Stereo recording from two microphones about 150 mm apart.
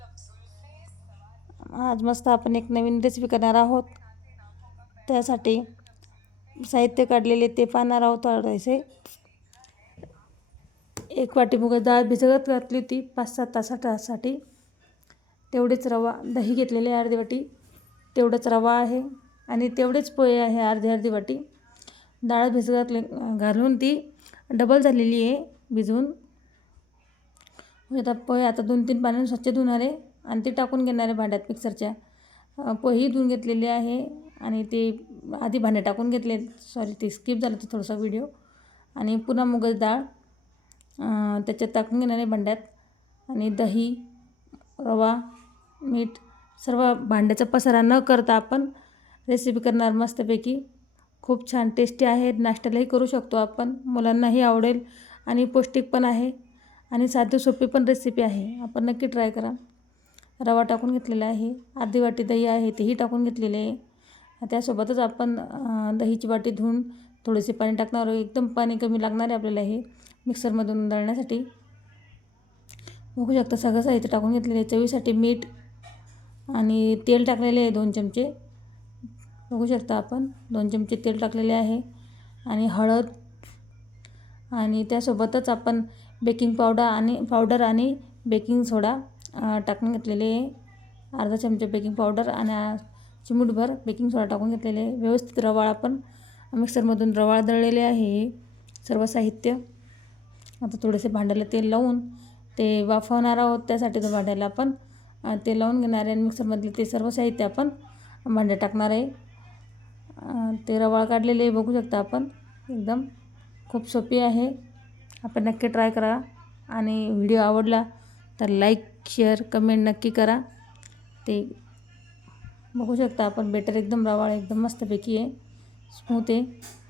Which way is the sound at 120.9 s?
50° left (ahead or behind).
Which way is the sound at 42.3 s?
40° left (ahead or behind).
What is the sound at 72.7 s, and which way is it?
A woman's voice, 40° left (ahead or behind).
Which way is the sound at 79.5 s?
35° left (ahead or behind).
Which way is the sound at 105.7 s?
35° left (ahead or behind).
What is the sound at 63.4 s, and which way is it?
A woman's voice, 40° left (ahead or behind).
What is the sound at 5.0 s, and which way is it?
A woman's voice, 55° left (ahead or behind).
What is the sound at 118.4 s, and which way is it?
A woman's voice, 60° left (ahead or behind).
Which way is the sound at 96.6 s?
50° left (ahead or behind).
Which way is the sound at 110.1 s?
30° left (ahead or behind).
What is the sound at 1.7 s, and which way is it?
A woman's voice, 60° left (ahead or behind).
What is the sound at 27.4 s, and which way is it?
Speech, 35° left (ahead or behind).